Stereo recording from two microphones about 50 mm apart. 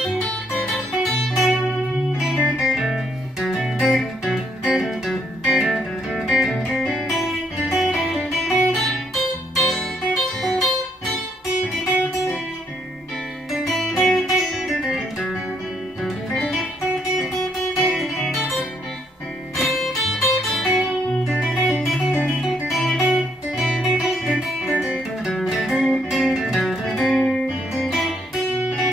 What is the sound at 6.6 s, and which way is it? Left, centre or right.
Music, left.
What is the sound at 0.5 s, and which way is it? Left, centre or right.
Music, centre.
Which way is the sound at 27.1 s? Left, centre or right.
Centre.